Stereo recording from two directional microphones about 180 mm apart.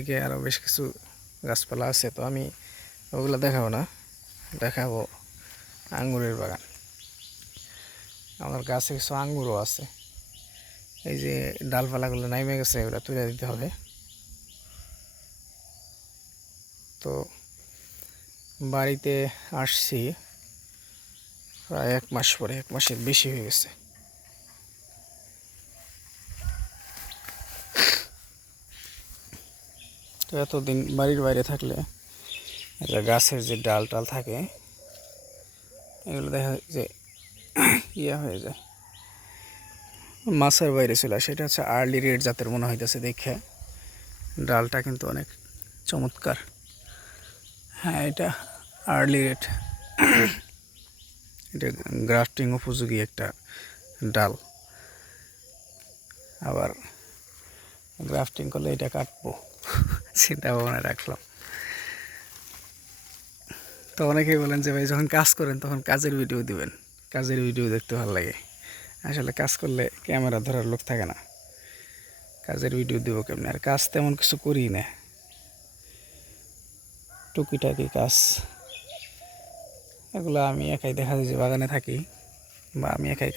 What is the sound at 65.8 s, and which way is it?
Speech, 5° right (ahead or behind).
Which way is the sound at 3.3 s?
15° right (ahead or behind).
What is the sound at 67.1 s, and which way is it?
Speech, 30° right (ahead or behind).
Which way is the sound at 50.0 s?
35° right (ahead or behind).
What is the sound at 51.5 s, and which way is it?
Speech, 20° right (ahead or behind).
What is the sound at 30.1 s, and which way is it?
Speech, 25° right (ahead or behind).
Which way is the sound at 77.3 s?
40° right (ahead or behind).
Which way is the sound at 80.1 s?
30° right (ahead or behind).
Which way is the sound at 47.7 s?
5° left (ahead or behind).